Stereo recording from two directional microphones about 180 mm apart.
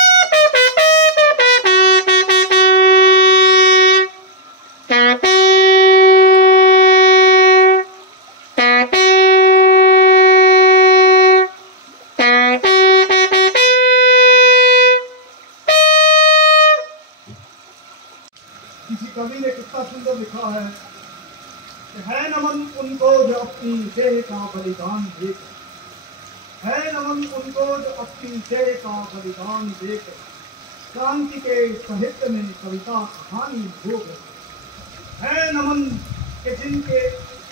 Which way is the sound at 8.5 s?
70° left (ahead or behind).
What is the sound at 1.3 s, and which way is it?
Music, 85° left.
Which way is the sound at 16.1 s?
45° left (ahead or behind).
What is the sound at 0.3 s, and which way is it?
Trumpet, 85° left.